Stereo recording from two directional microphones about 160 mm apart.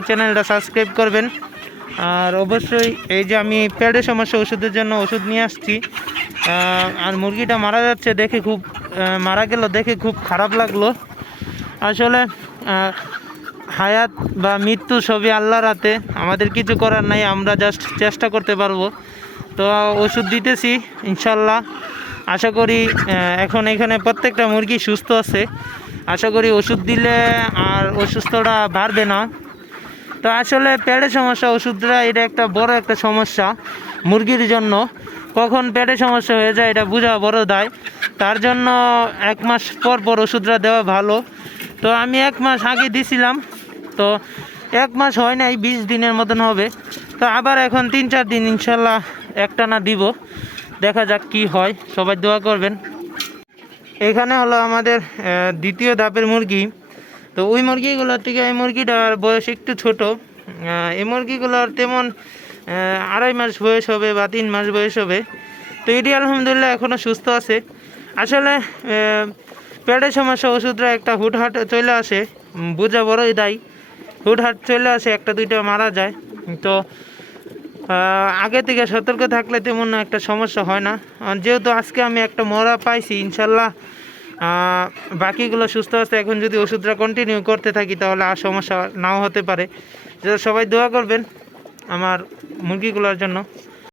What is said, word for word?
চ্যানেলটা সাবস্ক্রাইব করবেন। আর অবশ্যই এই যে আমি পেটের সমস্যা ওষুধের জন্য ওষুধ নিয়ে আসছি, আর মুরগিটা মারা যাচ্ছে দেখে খুব মারা গেল দেখে খুব খারাপ লাগলো। আসলে হায়াত বা মৃত্যু সবই আল্লাহর হাতে, আমাদের কিছু করার নাই, আমরা জাস্ট চেষ্টা করতে পারবো। তো ওষুধ দিতেছি ইনশাল্লাহ, আশা করি এখন এখানে প্রত্যেকটা মুরগি সুস্থ আছে, আশা করি ওষুধ দিলে আর অসুস্থটা বাড়বে না। তো আসলে পেটের সমস্যা ওষুধটা এটা একটা বড় একটা সমস্যা মুরগির জন্য, কখন পেটের সমস্যা হয়ে যায় এটা বোঝা বড় দায়, তার জন্য এক মাস পর পর ওষুধটা দেওয়া ভালো। তো আমি এক মাস আগে দিছিলাম, তো এক মাস হয় নাই, বিশ দিনের মতন হবে। তো আবার এখন তিন চার দিন ইনশাল্লাহ একটা না দিব, দেখা যাক কি হয়, সবাই দোয়া করবেন। এখানে হলো আমাদের দ্বিতীয় ধাপের মুরগি। তো ওই মুরগিগুলোর থেকে এই মুরগিটার বয়স একটু ছোট, এই মুরগিগুলোর তেমন আড়াই মাস বয়স হবে বা তিন মাস বয়স হবে। তো এটি আলহামদুলিল্লাহ এখনও সুস্থ আছে। আসলে পেটের সমস্যা ওষুধটা একটা হুটহাট চলে আসে, বোঝা বড়ই দায়ী, হুটহাট চলে আসে, একটা দুইটা মারা যায়। তো আগে থেকে সতর্ক থাকলে তেমন একটা সমস্যা হয় না। যেহেতু আজকে আমি একটা মরা পাইছি, ইনশাল্লাহ বাকিগুলো সুস্থ আছে। এখন যদি ওষুধটা কন্টিনিউ করতে থাকি তাহলে আর সমস্যা নাও হতে পারে। সবাই দোয়া করবেন আমার মুরগিগুলোর জন্য।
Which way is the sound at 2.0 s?
15° right (ahead or behind).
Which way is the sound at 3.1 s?
Centre (ahead or behind).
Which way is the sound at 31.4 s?
Centre (ahead or behind).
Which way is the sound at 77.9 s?
10° left (ahead or behind).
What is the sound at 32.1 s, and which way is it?
Speech, 15° left (ahead or behind).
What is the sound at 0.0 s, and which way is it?
Speech, 10° left (ahead or behind).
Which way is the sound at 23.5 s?
Centre (ahead or behind).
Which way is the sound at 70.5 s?
10° left (ahead or behind).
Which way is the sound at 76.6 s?
25° left (ahead or behind).